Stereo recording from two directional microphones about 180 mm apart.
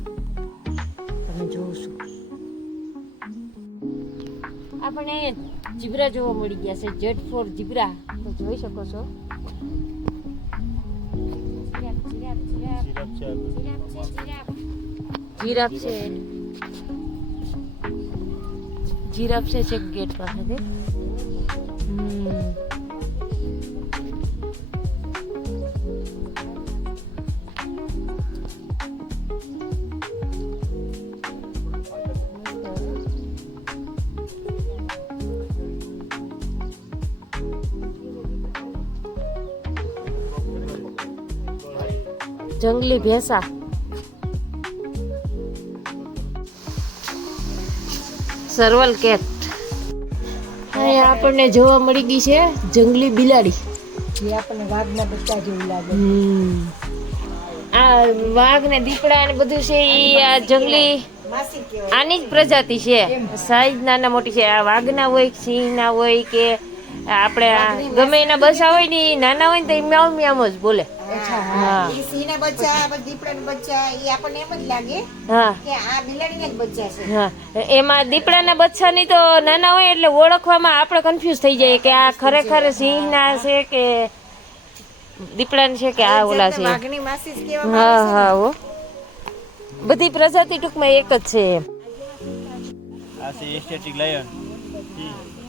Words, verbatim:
તમે જોઉં છું આપણે જીબ્રા જોવા મળી ગયા છે. જેડ ફોર જીબ્રા તો જોઈ શકો છો. જીરાફ છે જીરાફ છે ચેક ગેટ પાસે. જંગલી ભેંસા સર્વલ કેટ. અહીંયા આપણને જોવા મળી ગઈ છે જંગલી બિલાડી જે આપણને વાઘના બચ્ચા જેવું લાગે. આ વાઘ ને દીપડા ને બધું છે એ આ જંગલી આની જ પ્રજાતિ છે. સાઈઝ નાના મોટી છે. આ વાઘના હોય સિંહ ના હોય કે આપણે ગમે એના બચ્ચા હોય ને નાના હોય ને તો મ્યાઉ મ્યાઉ જ બોલે. હા સિંહના બચ્ચા દીપડાના બચ્ચા એ આપણને એમ જ લાગે કે આ બિલાડીના જ બચ્ચા છે. હા એમાં દીપડાના બચ્ચા ની તો નાના હોય એટલે ઓળખવામાં આપણે કન્ફ્યુઝ થઈ જાય કે આ ખરેખર સિંહના છે કે દીપડાના છે કે આ ઓલા છે. વાઘની માસી કહેવામાં આવે છે. હા હા હો બધી પ્રજાતિ ટૂંકમાં એક જ છે. આ છે એશિયાટિક લાયન.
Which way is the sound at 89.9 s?
20° left (ahead or behind).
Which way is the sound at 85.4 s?
5° left (ahead or behind).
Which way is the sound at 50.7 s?
45° right (ahead or behind).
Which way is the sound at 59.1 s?
25° right (ahead or behind).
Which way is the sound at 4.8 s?
25° left (ahead or behind).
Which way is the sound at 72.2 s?
20° left (ahead or behind).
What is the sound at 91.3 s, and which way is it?
A woman's voice, 15° left (ahead or behind).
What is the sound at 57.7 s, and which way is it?
A woman's voice, 60° right (ahead or behind).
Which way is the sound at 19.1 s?
10° left (ahead or behind).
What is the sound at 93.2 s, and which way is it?
A woman's voice, 15° left (ahead or behind).